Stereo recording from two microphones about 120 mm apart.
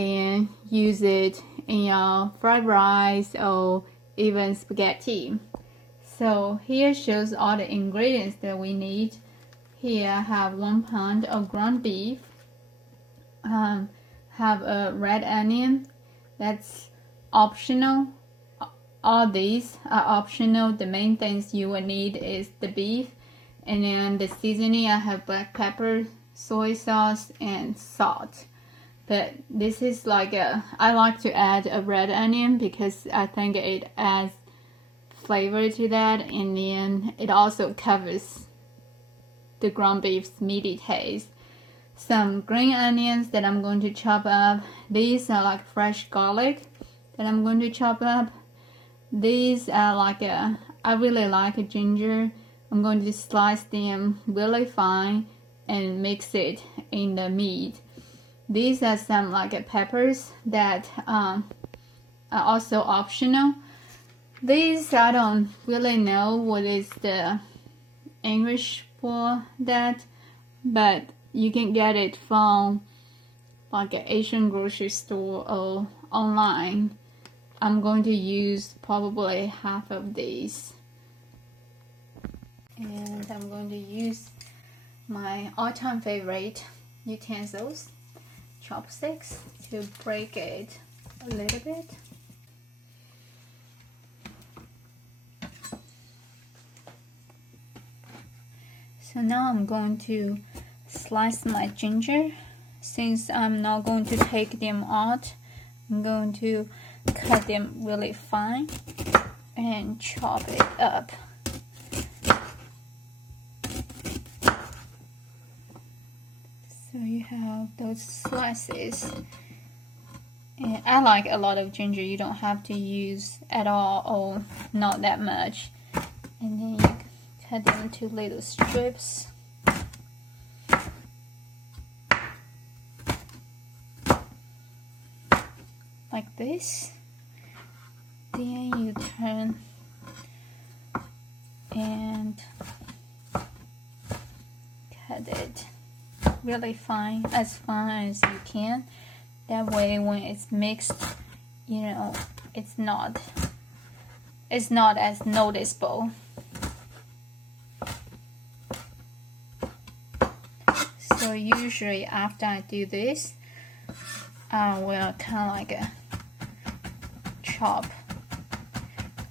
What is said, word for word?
and use it in your fried rice or even spaghetti. So here shows all the ingredients that we need. Here I have one pound of ground beef, um, have a red onion, that's optional. All these are optional. The main things you will need is the beef, and then the seasoning. I have black pepper, soy sauce, and salt. But this is like a, I like to add a red onion because I think it adds flavor to that, and then it also covers the ground beef's meaty taste. Some green onions that I'm going to chop up. These are like fresh garlic that I'm going to chop up. These are like a, I really like a ginger. I'm going to slice them really fine and mix it in the meat. These are some like a peppers that um, are also optional. These I don't really know what is the English for that, but you can get it from like an Asian grocery store or online. I'm going to use probably half of these, and I'm going to use my all-time favorite utensils, chopsticks, to break it a little bit. So now I'm going to slice my ginger. Since I'm not going to take them out, I'm going to cut them really fine and chop it up. So you have those slices. And I like a lot of ginger. You don't have to use at all or not that much. And then you cut them into little strips. Like this. Then you turn and cut it really fine, as fine as you can. That way when it's mixed, you know, it's not it's not as noticeable. So usually after I do this, I will kind of like a chop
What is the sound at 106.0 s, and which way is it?
Speech, 60° left (ahead or behind).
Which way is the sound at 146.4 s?
60° left (ahead or behind).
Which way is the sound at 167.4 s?
90° left.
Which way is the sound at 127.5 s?
50° left (ahead or behind).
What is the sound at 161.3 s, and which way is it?
Speech, 90° left.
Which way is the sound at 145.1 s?
60° left (ahead or behind).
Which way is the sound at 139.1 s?
65° left (ahead or behind).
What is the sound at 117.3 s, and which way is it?
Speech, 75° left (ahead or behind).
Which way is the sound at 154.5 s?
65° left (ahead or behind).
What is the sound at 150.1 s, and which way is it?
A woman's voice, 60° left (ahead or behind).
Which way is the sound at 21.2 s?
35° right (ahead or behind).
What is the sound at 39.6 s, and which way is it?
A woman's voice, 45° right (ahead or behind).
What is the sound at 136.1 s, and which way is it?
Speech, 70° left (ahead or behind).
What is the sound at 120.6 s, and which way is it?
A woman's voice, 85° left.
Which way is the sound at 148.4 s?
55° left (ahead or behind).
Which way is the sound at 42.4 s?
35° right (ahead or behind).